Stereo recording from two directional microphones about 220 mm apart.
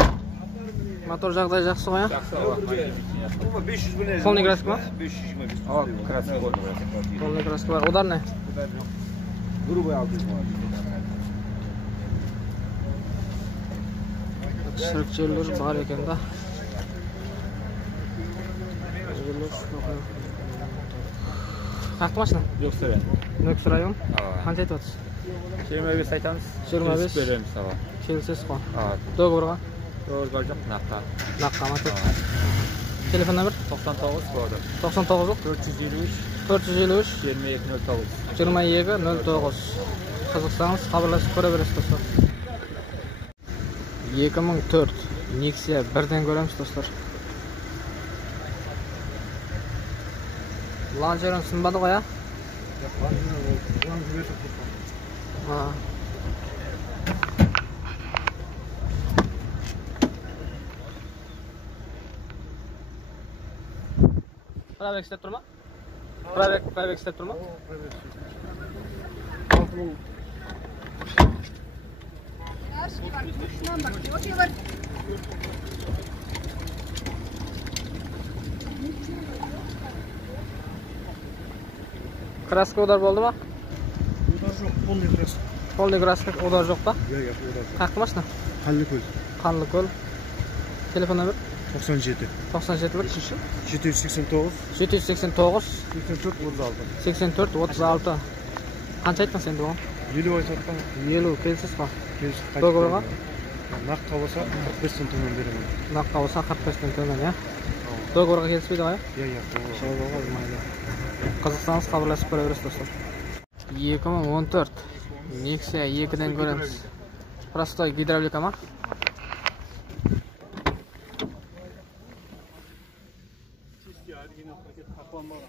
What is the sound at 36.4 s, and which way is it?
Speech, 20° left (ahead or behind).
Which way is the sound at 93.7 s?
45° left (ahead or behind).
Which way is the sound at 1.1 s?
15° left (ahead or behind).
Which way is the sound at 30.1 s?
20° right (ahead or behind).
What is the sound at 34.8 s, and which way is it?
Speech, 15° left (ahead or behind).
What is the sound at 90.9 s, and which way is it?
Speech, 15° left (ahead or behind).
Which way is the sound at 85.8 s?
10° left (ahead or behind).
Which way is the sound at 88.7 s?
70° left (ahead or behind).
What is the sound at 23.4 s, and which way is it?
Speech, 10° left (ahead or behind).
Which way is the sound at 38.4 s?
20° left (ahead or behind).